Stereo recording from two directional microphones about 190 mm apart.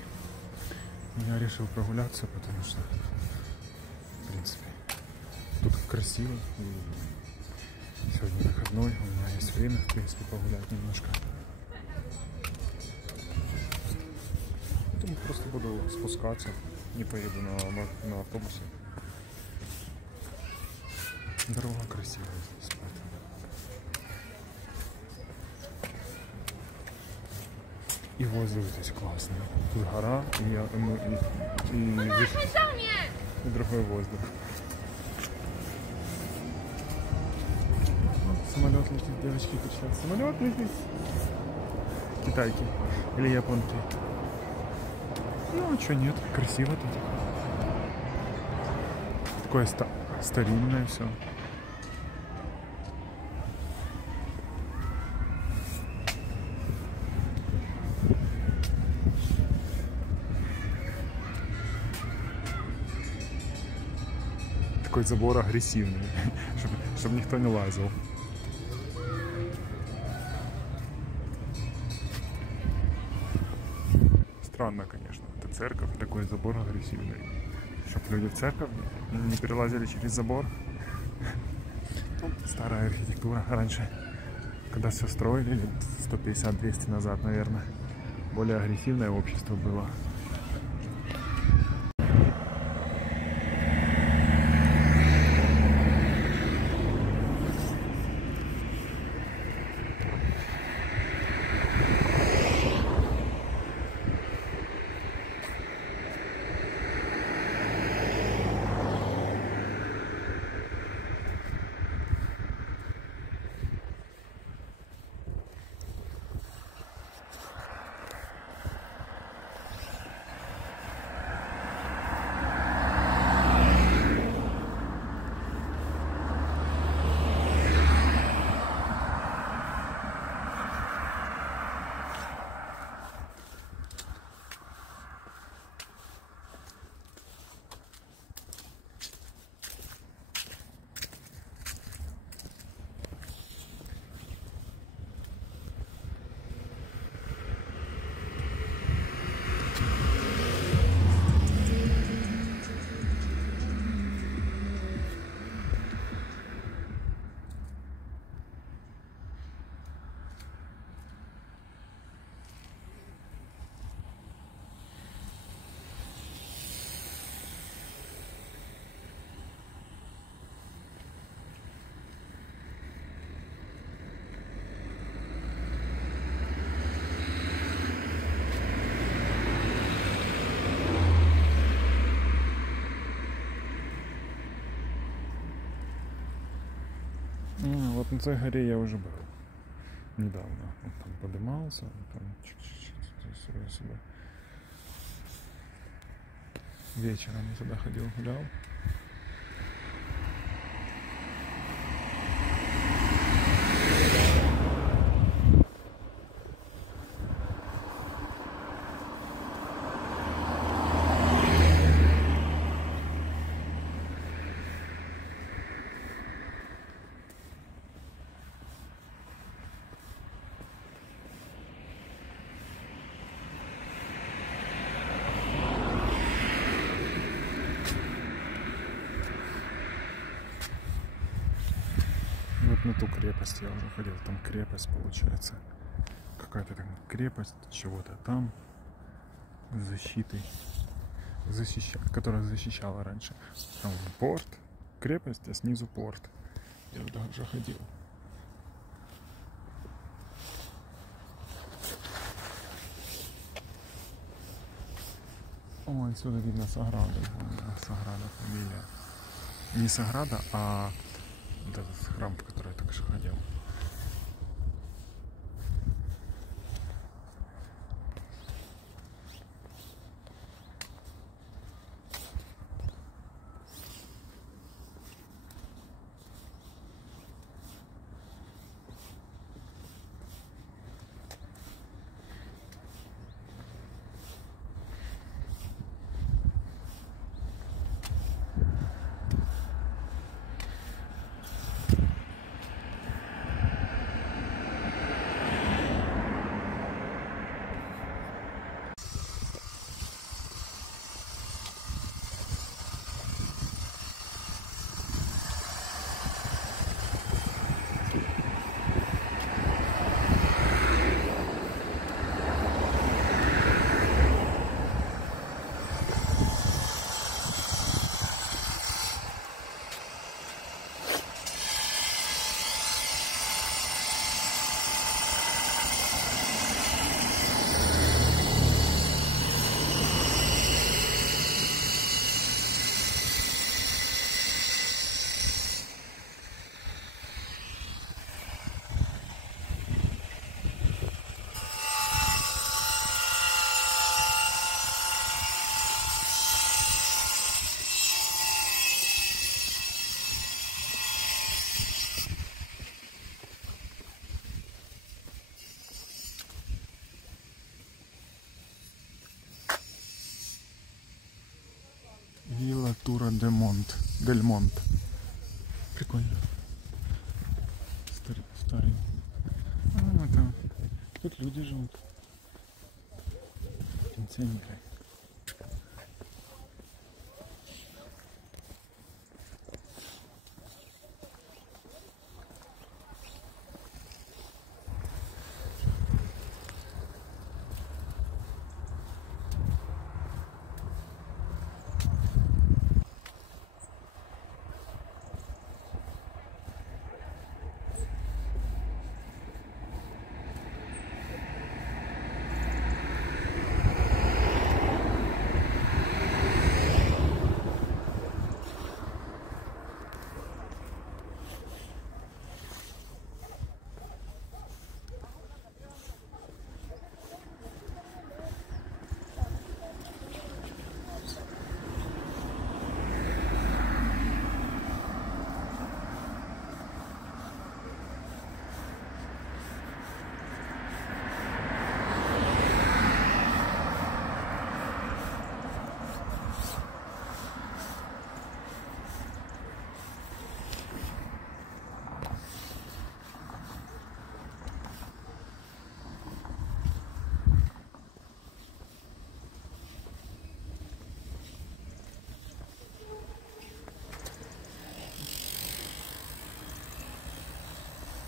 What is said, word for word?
Я решил прогуляться, потому что, в принципе, тут красиво. И сегодня выходной, у меня есть время, в принципе, погулять немножко. Поэтому просто буду спускаться, не поеду на, на автобусе. Дорога красивая здесь, поэтому. И воздух здесь классный. Тут гора и, и, и, и, и другой воздух. Вот самолет летит, девочки кричат. Самолет летит. Китайки или японки. Ну, а что нет, красиво тут. Такое ста старинное все. Такой забор агрессивный, чтобы, чтобы никто не лазил. Странно, конечно, это церковь, такой забор агрессивный. Чтобы люди в церковь не перелазили через забор. Ну, старая архитектура раньше, когда все строили, лет сто пятьдесят — двести назад, наверное, более агрессивное общество было. Вот на той горе я уже был недавно. Он там поднимался, там чик-чик-чик сюда. Вечером я туда ходил, гулял. На ту крепость я уже ходил, там крепость получается, какая-то там крепость чего-то там, защитой, защища... которая защищала раньше. Там порт, крепость, а снизу порт. Я туда уже ходил. О, отсюда видно Саграда. Саграда фамилия. Не Саграда, а вот этот храм, в который я только что ходил. Вилла Тура де Монт, Дель Монт. Прикольно. Старый, старый. А, это... Тут люди живут. Пенсионеры.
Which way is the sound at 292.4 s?
45° left (ahead or behind).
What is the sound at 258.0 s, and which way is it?
Vehicle, 10° left (ahead or behind).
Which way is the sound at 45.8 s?
15° left (ahead or behind).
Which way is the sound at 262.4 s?
20° left (ahead or behind).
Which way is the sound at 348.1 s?
40° left (ahead or behind).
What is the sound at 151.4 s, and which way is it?
Music, 45° right (ahead or behind).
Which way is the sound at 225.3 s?
35° left (ahead or behind).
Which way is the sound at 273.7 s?
45° right (ahead or behind).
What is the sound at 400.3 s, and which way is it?
Vehicle, 60° right (ahead or behind).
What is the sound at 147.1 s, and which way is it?
Vehicle, 50° left (ahead or behind).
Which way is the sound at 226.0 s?
45° right (ahead or behind).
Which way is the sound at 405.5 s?
60° right (ahead or behind).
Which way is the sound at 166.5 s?
45° right (ahead or behind).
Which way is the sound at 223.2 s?
40° left (ahead or behind).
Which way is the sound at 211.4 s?
55° right (ahead or behind).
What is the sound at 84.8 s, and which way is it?
Speech, centre (ahead or behind).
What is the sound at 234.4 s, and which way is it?
Speech, 15° right (ahead or behind).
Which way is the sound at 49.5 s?
20° left (ahead or behind).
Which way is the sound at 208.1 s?
20° right (ahead or behind).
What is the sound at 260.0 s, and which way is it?
Vehicle, 15° left (ahead or behind).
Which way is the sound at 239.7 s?
15° right (ahead or behind).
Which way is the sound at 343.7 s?
25° left (ahead or behind).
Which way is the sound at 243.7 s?
30° right (ahead or behind).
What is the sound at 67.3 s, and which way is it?
Speech, 10° left (ahead or behind).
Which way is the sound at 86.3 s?
25° left (ahead or behind).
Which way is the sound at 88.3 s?
Centre (ahead or behind).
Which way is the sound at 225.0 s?
55° left (ahead or behind).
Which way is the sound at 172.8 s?
60° right (ahead or behind).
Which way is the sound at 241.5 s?
10° right (ahead or behind).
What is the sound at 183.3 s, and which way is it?
Vehicle, 60° left (ahead or behind).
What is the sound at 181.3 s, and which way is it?
Vehicle, 55° left (ahead or behind).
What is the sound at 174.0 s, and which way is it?
Vehicle, 60° right (ahead or behind).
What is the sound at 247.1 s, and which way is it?
Speech, 25° right (ahead or behind).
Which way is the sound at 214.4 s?
60° right (ahead or behind).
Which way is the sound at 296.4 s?
15° right (ahead or behind).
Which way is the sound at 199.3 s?
60° right (ahead or behind).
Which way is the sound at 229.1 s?
65° right (ahead or behind).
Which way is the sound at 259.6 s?
30° left (ahead or behind).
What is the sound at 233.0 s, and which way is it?
Speech, 60° right (ahead or behind).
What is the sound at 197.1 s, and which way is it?
Speech, 10° right (ahead or behind).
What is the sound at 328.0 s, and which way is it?
Vehicle, 25° right (ahead or behind).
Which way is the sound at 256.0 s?
25° right (ahead or behind).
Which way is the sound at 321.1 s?
20° left (ahead or behind).